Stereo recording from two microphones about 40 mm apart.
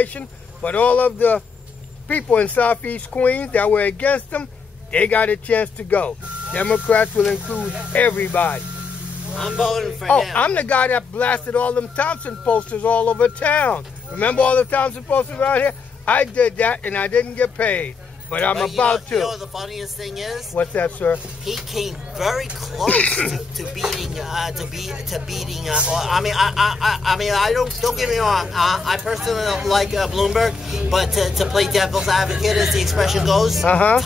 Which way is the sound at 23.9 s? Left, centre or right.
Centre.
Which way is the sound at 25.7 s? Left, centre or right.
Right.